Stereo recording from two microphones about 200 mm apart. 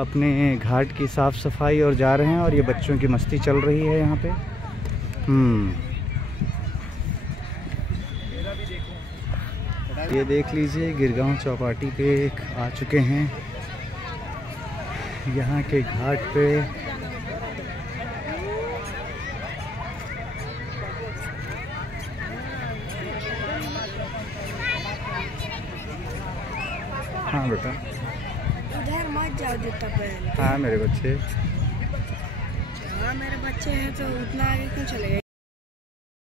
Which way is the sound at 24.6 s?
5° right (ahead or behind).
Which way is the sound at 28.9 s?
35° right (ahead or behind).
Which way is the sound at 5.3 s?
Centre (ahead or behind).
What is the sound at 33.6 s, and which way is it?
Speech, 60° right (ahead or behind).